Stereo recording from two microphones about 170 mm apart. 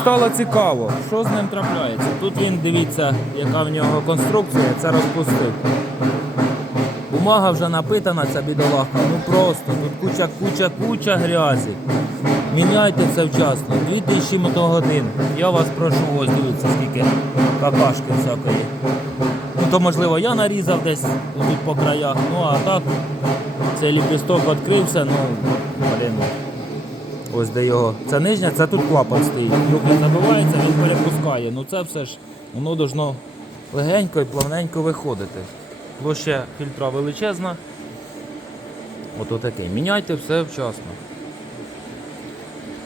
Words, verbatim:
Стало цікаво, що з ним трапляється. Тут він, дивіться, яка в нього конструкція, це розпустив. Бумага вже напитана, ця бідолаха, ну просто, тут куча-куча-куча грязі. Міняйте це вчасно, дві тисячі мотогодин. Я вас прошу, ось дивіться, скільки какашки всякої. Ну то можливо я нарізав десь тут по краях, ну а так цей ліпісток відкрився, ну, блин. Ось де його, це нижня, це тут клапан стоїть. Руки забивається, він перепускає. Ну це все ж, воно должно легенько і плавненько виходити. Площа фільтра величезна. Ото такий. Міняйте все вчасно.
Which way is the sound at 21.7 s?
30° left (ahead or behind).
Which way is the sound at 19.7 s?
20° left (ahead or behind).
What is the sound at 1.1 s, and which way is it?
Speech, 30° left (ahead or behind).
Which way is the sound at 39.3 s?
15° left (ahead or behind).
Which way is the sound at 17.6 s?
20° left (ahead or behind).